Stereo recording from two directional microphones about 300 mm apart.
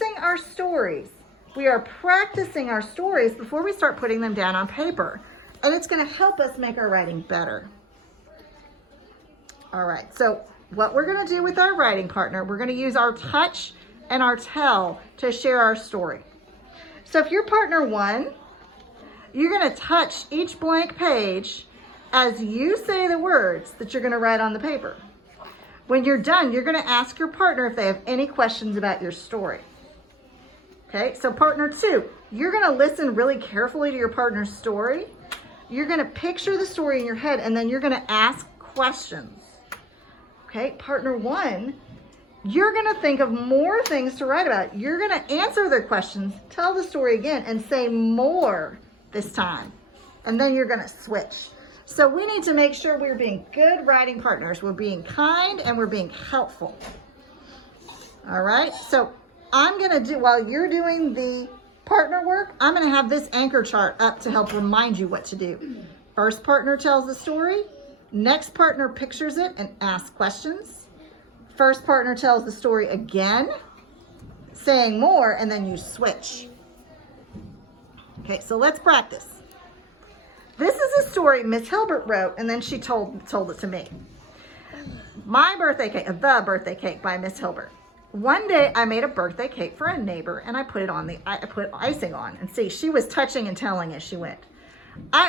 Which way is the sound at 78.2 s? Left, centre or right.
Centre.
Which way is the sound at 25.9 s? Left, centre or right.
Centre.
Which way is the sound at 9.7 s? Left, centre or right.
Centre.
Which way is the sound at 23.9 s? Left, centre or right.
Centre.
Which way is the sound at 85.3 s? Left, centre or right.
Centre.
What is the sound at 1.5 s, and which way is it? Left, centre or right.
A woman's voice, centre.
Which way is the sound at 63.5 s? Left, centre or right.
Centre.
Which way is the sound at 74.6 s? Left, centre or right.
Centre.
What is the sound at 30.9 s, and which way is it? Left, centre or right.
Speech, centre.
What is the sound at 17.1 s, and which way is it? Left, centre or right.
Speech, centre.